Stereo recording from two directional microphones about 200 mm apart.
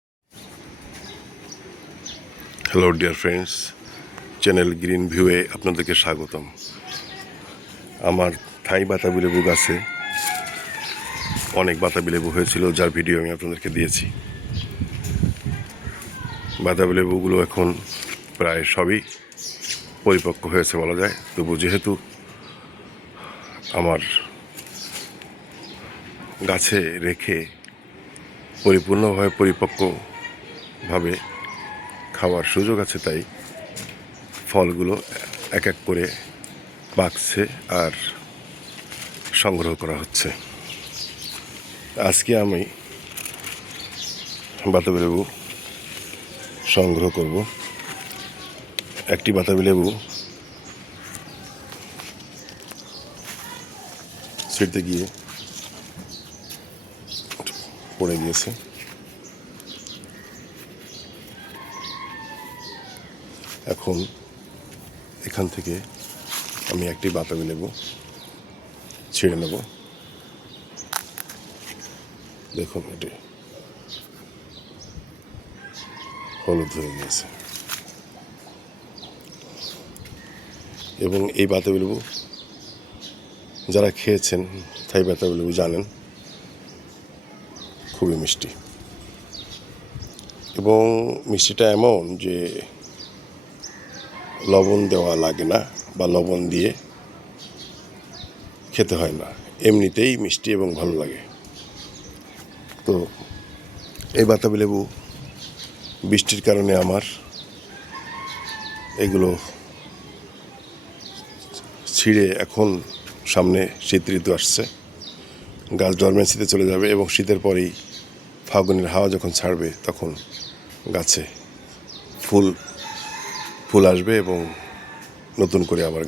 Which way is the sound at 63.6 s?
5° left (ahead or behind).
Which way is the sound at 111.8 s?
5° right (ahead or behind).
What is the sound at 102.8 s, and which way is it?
Speech, 20° left (ahead or behind).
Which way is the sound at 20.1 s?
5° right (ahead or behind).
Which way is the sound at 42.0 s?
5° right (ahead or behind).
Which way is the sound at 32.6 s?
10° left (ahead or behind).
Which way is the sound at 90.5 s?
5° right (ahead or behind).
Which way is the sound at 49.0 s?
10° right (ahead or behind).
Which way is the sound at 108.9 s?
Centre (ahead or behind).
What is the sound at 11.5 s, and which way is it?
Speech, 10° right (ahead or behind).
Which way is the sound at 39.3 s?
5° right (ahead or behind).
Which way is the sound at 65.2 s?
Centre (ahead or behind).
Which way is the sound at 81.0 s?
5° right (ahead or behind).